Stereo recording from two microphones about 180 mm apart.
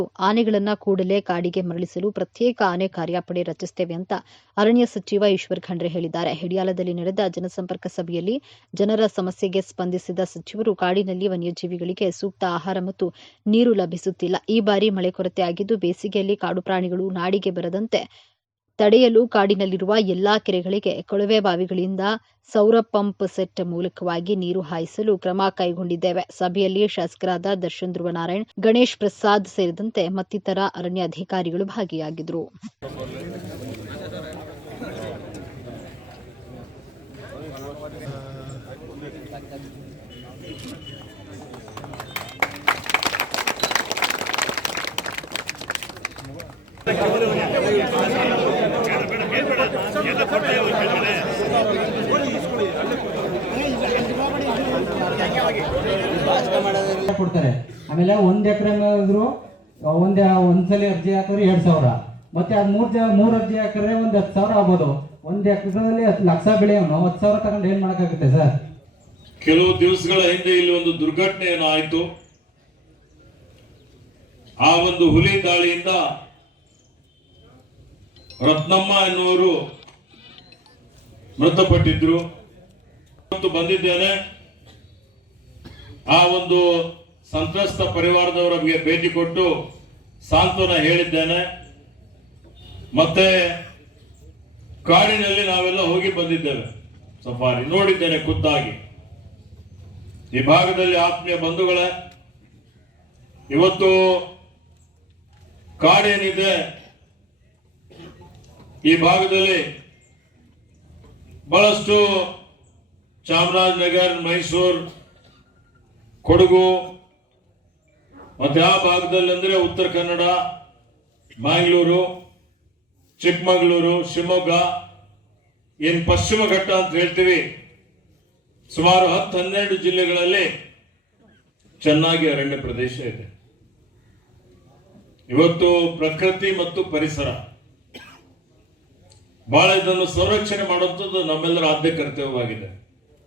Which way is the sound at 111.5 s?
55° right (ahead or behind).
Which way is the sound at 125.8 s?
55° right (ahead or behind).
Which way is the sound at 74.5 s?
60° right (ahead or behind).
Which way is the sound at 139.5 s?
55° right (ahead or behind).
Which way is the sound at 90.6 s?
55° right (ahead or behind).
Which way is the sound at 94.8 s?
55° right (ahead or behind).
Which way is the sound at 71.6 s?
60° right (ahead or behind).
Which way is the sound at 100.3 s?
55° right (ahead or behind).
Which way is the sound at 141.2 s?
55° right (ahead or behind).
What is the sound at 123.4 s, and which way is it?
Mantra, 55° right (ahead or behind).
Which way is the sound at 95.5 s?
55° right (ahead or behind).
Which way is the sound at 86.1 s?
55° right (ahead or behind).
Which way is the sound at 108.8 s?
55° right (ahead or behind).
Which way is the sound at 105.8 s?
55° right (ahead or behind).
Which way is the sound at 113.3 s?
55° right (ahead or behind).